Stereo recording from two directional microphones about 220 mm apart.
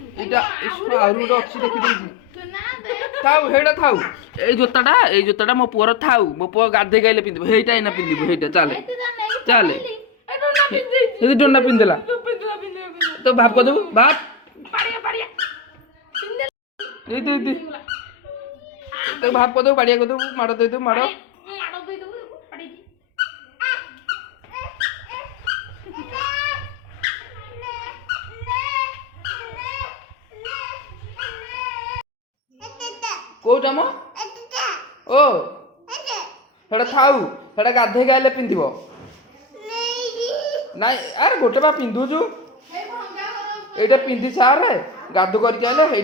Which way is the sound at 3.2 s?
20° left (ahead or behind).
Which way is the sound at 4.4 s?
30° left (ahead or behind).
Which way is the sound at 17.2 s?
20° left (ahead or behind).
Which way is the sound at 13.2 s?
25° left (ahead or behind).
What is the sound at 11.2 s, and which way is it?
Speech, 25° left (ahead or behind).